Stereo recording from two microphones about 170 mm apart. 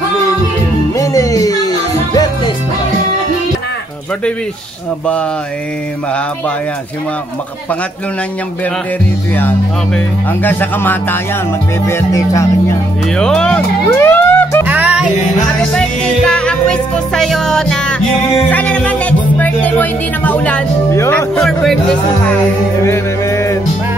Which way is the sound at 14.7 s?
10° right (ahead or behind).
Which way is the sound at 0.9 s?
20° left (ahead or behind).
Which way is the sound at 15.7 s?
5° left (ahead or behind).